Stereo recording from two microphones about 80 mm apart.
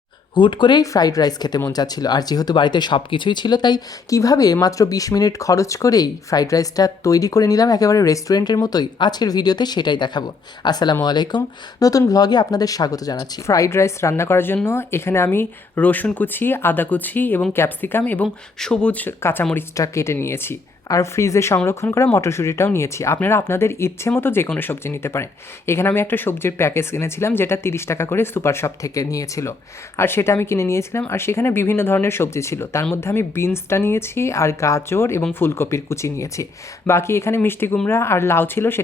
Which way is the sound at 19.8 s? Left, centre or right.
Left.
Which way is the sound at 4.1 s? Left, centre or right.
Left.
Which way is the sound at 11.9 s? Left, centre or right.
Left.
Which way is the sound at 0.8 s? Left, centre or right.
Left.